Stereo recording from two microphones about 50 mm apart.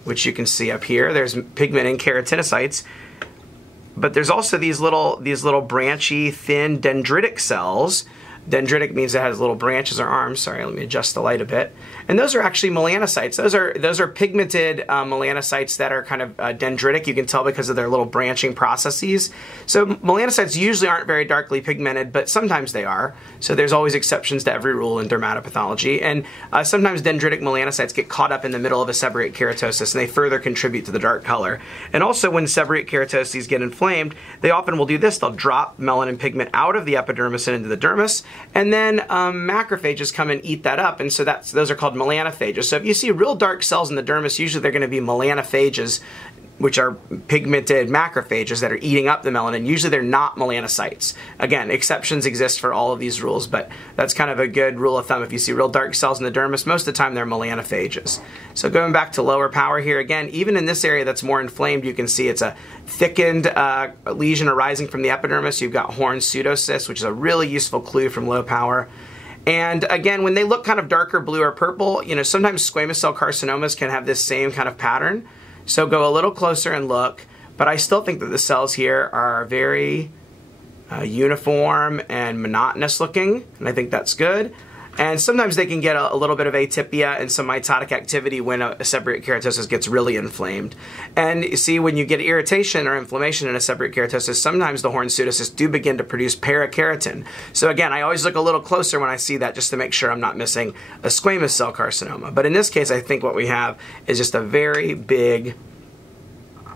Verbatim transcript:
which you can see up here. There's pigment and keratinocytes. But there's also these little, these little branchy, thin dendritic cells. Dendritic means it has little branches or arms. Sorry, let me adjust the light a bit. And those are actually melanocytes. Those are those are pigmented uh, melanocytes that are kind of uh, dendritic. You can tell because of their little branching processes. So melanocytes usually aren't very darkly pigmented, but sometimes they are. So there's always exceptions to every rule in dermatopathology. And uh, sometimes dendritic melanocytes get caught up in the middle of a seborrheic keratosis, and they further contribute to the dark color. And also when seborrheic keratoses get inflamed, they often will do this. They'll drop melanin pigment out of the epidermis and into the dermis. And then um, macrophages come and eat that up, and so that's those are called melanophages. So if you see real dark cells in the dermis, usually they're going to be melanophages, which are pigmented macrophages that are eating up the melanin. Usually they're not melanocytes. Again, exceptions exist for all of these rules, but that's kind of a good rule of thumb. If you see real dark cells in the dermis, most of the time they're melanophages. So going back to lower power here, again, even in this area that's more inflamed, you can see it's a thickened uh, lesion arising from the epidermis. You've got horn pseudocysts, which is a really useful clue from low power. And again, when they look kind of darker blue or purple, you know, sometimes squamous cell carcinomas can have this same kind of pattern. So go a little closer and look, but I still think that the cells here are very uh, uniform and monotonous looking, and I think that's good. And sometimes they can get a, a little bit of atypia and some mitotic activity when a, a seborrheic keratosis gets really inflamed. And you see, when you get irritation or inflammation in a seborrheic keratosis, sometimes the horn pseudocysts do begin to produce parakeratin. So again, I always look a little closer when I see that just to make sure I'm not missing a squamous cell carcinoma. But in this case, I think what we have is just a very big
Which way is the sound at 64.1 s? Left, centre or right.
Centre.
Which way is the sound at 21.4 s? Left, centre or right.
Centre.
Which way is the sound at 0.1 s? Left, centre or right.
Centre.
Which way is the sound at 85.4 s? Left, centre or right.
Centre.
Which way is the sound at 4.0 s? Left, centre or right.
Centre.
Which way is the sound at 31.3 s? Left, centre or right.
Centre.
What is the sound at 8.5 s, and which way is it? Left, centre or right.
Speech, centre.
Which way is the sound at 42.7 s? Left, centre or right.
Centre.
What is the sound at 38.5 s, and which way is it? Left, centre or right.
Speech, centre.